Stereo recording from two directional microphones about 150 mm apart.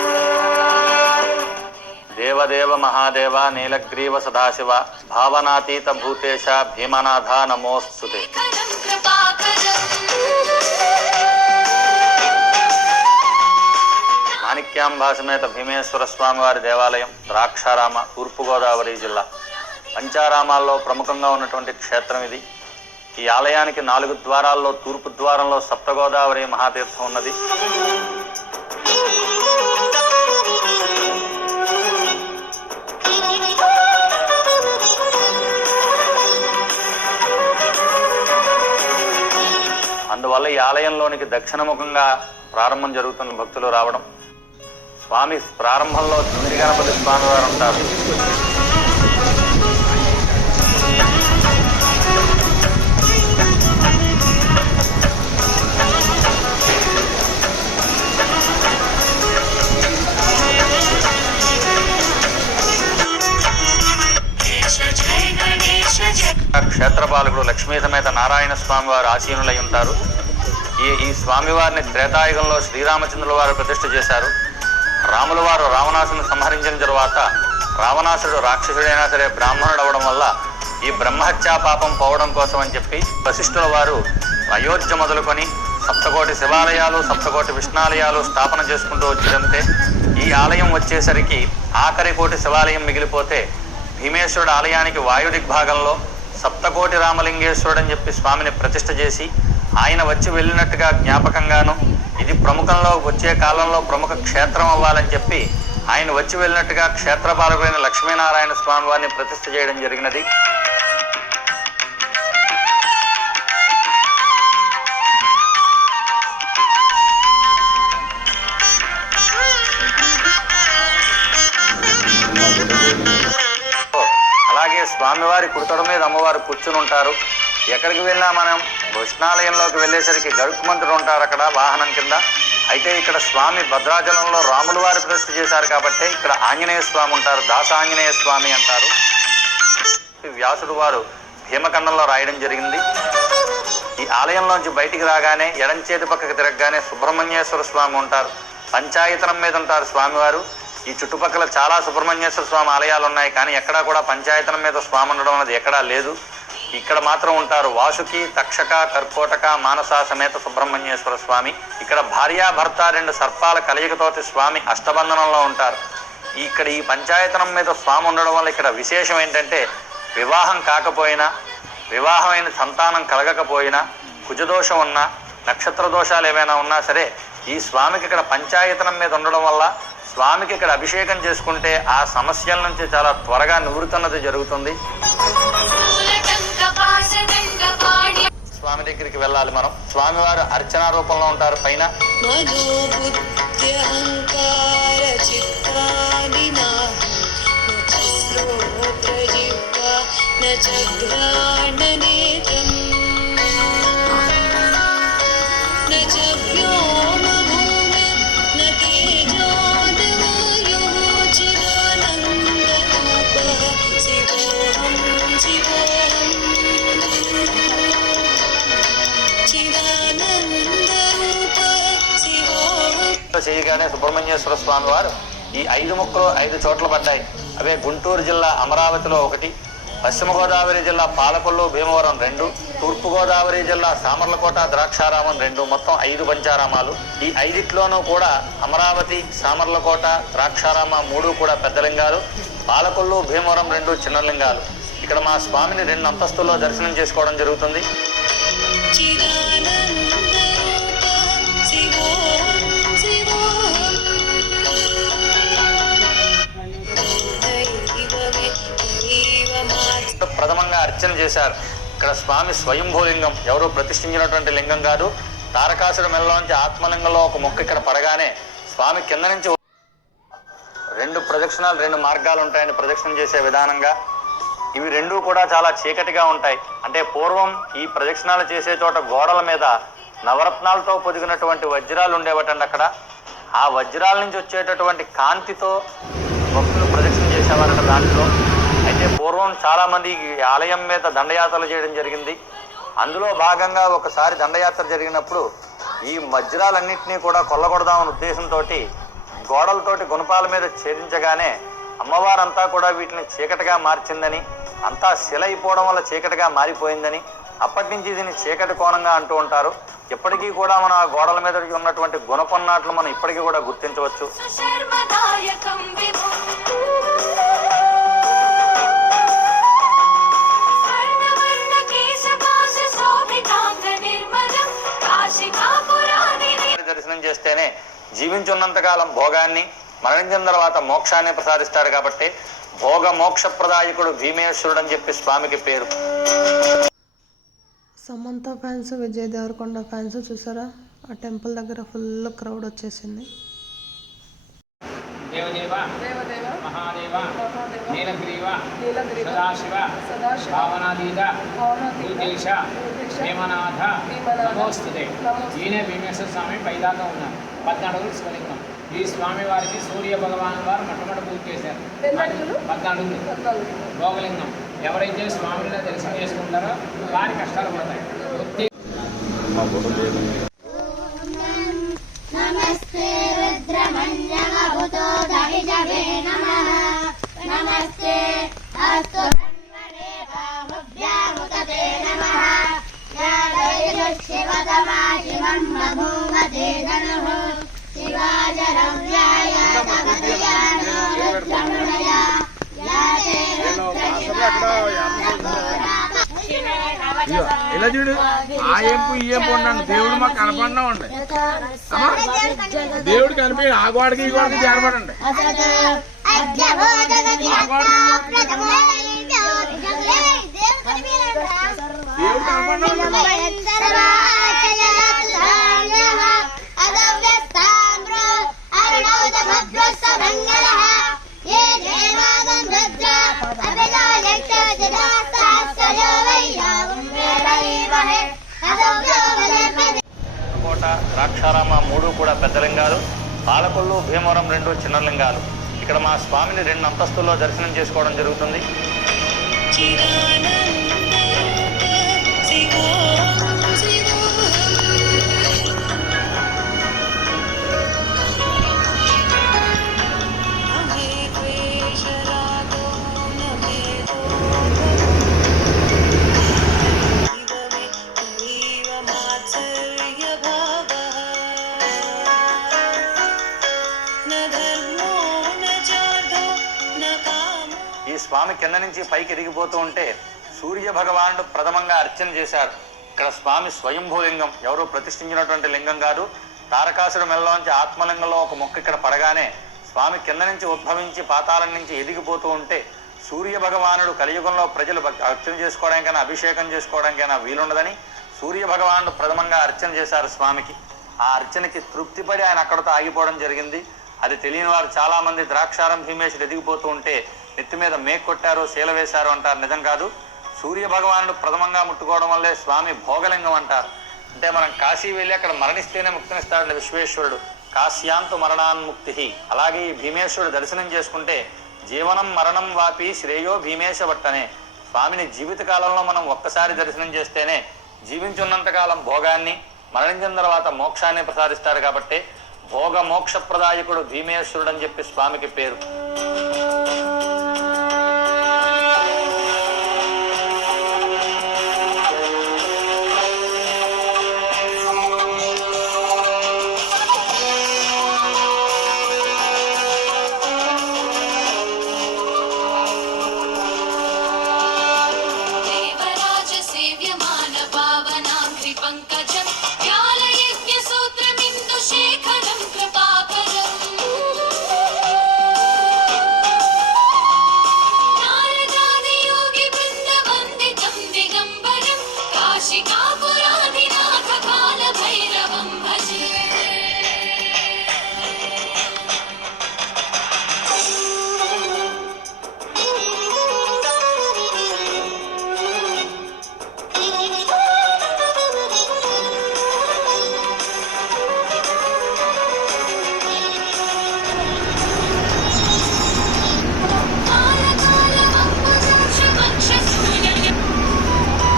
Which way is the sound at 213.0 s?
35° left (ahead or behind).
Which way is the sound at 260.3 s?
35° left (ahead or behind).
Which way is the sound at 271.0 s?
20° left (ahead or behind).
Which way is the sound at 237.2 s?
35° left (ahead or behind).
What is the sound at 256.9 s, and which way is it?
Music, 30° left (ahead or behind).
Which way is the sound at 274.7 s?
15° left (ahead or behind).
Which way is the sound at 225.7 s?
30° left (ahead or behind).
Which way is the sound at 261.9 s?
35° left (ahead or behind).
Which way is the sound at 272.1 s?
60° left (ahead or behind).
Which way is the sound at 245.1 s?
35° left (ahead or behind).